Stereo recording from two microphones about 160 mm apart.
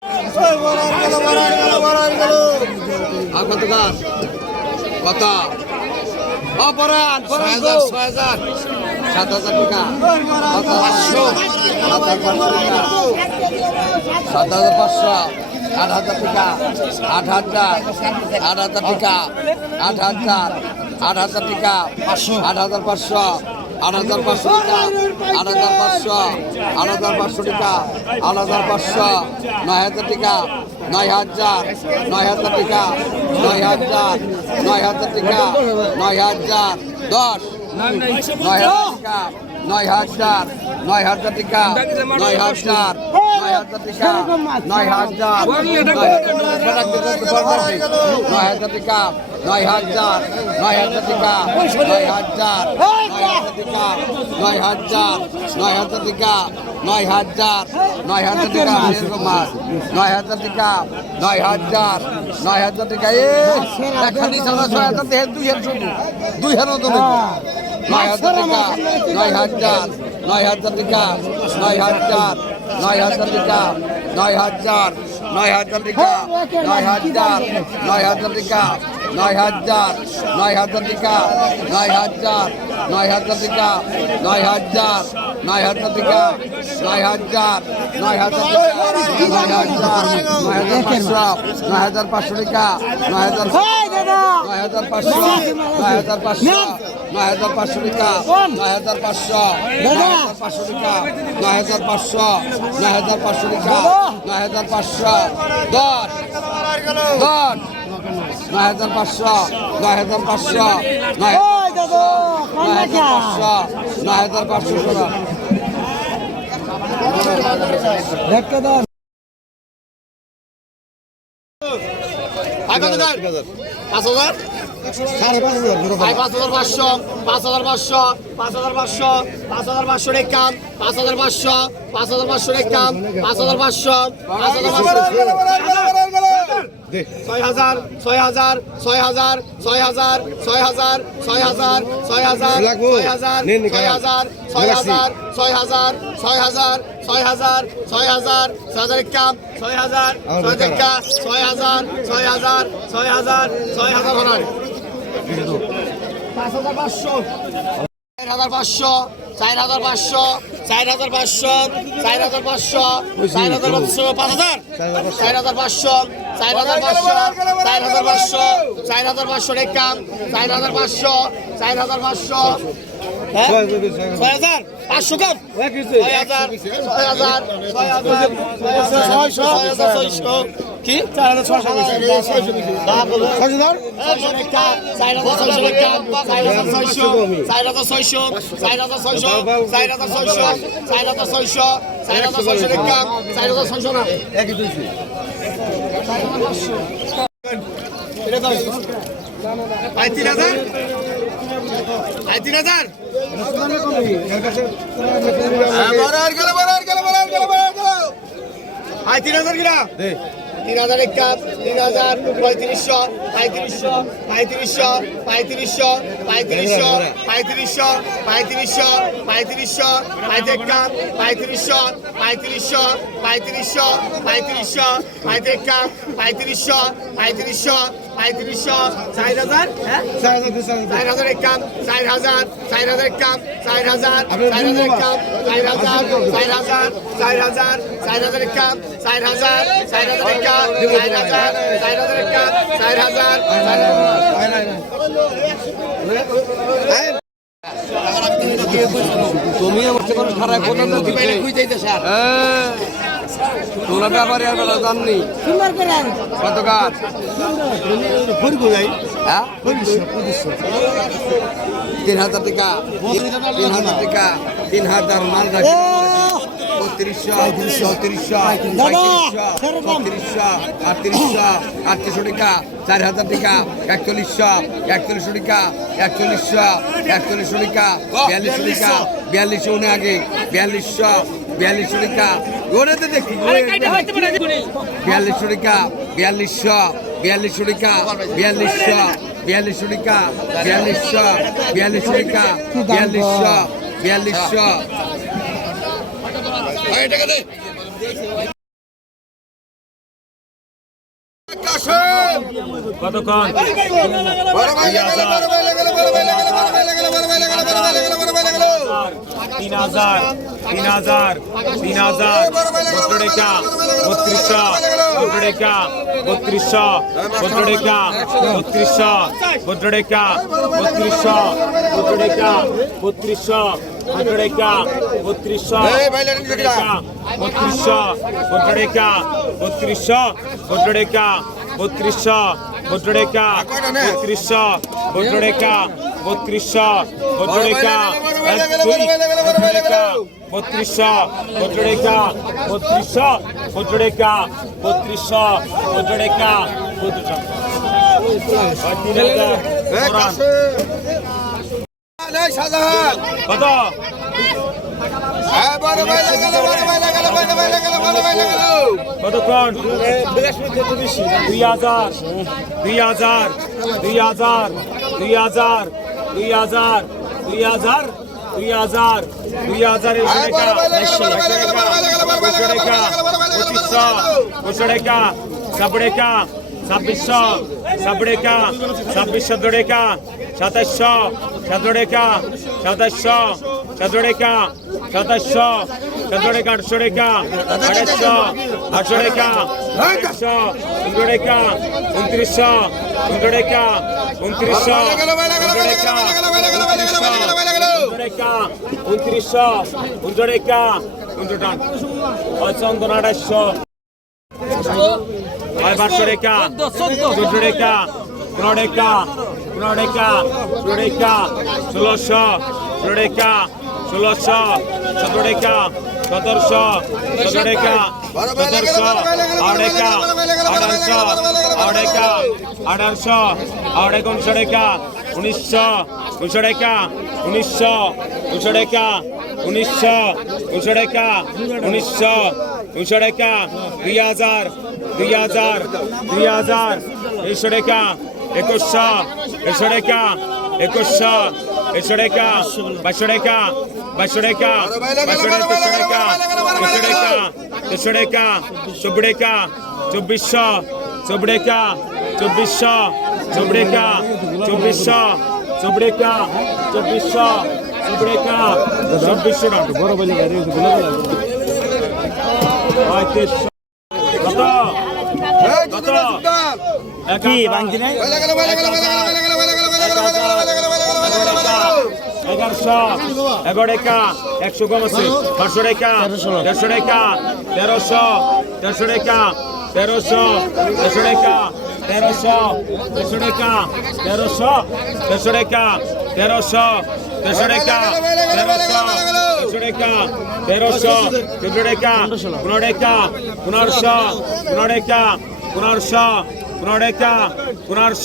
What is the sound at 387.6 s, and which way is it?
Speech, 20° right (ahead or behind).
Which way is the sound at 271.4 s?
90° left.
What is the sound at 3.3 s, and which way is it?
A man's voice, 50° left (ahead or behind).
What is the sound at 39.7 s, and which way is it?
A man's voice, 25° left (ahead or behind).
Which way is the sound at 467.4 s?
10° right (ahead or behind).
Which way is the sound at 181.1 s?
35° right (ahead or behind).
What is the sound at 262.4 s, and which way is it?
Speech, 40° left (ahead or behind).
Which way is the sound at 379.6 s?
60° left (ahead or behind).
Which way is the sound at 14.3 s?
30° left (ahead or behind).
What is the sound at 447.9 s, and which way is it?
A man's voice, 65° left (ahead or behind).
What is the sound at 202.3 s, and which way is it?
A man's voice, 70° left (ahead or behind).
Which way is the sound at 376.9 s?
45° left (ahead or behind).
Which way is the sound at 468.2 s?
5° left (ahead or behind).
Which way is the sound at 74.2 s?
30° left (ahead or behind).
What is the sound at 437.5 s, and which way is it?
A man's voice, 45° left (ahead or behind).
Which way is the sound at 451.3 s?
45° left (ahead or behind).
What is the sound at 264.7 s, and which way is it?
Speech, 90° left.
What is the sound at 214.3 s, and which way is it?
Speech, 55° left (ahead or behind).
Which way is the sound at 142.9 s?
45° left (ahead or behind).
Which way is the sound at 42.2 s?
40° left (ahead or behind).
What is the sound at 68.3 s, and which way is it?
Speech, 30° right (ahead or behind).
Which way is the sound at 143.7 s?
40° left (ahead or behind).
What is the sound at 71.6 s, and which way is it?
A man's voice, 30° left (ahead or behind).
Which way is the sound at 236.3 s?
45° left (ahead or behind).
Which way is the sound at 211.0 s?
55° left (ahead or behind).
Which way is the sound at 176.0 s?
45° left (ahead or behind).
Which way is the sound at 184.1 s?
45° left (ahead or behind).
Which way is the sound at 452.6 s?
55° left (ahead or behind).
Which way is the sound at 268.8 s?
50° right (ahead or behind).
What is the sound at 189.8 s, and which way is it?
A man's voice, 55° left (ahead or behind).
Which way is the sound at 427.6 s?
50° left (ahead or behind).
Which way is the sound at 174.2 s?
50° left (ahead or behind).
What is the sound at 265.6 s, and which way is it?
Speech, 45° right (ahead or behind).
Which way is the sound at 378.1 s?
60° left (ahead or behind).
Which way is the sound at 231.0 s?
65° left (ahead or behind).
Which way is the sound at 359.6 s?
75° left (ahead or behind).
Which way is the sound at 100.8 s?
50° left (ahead or behind).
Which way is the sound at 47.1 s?
20° right (ahead or behind).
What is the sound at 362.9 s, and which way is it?
Speech, 55° left (ahead or behind).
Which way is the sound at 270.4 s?
90° left.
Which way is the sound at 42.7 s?
25° left (ahead or behind).